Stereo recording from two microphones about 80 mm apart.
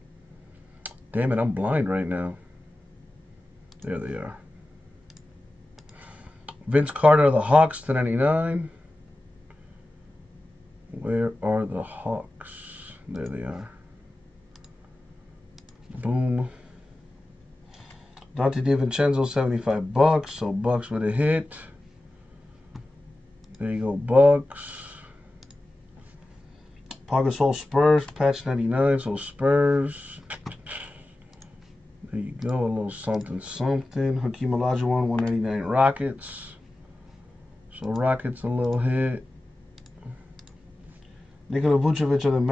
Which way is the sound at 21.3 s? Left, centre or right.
Centre.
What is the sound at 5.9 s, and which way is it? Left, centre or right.
Speech, centre.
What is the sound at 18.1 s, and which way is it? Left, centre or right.
Speech, centre.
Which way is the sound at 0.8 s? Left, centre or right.
Right.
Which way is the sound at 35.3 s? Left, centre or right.
Centre.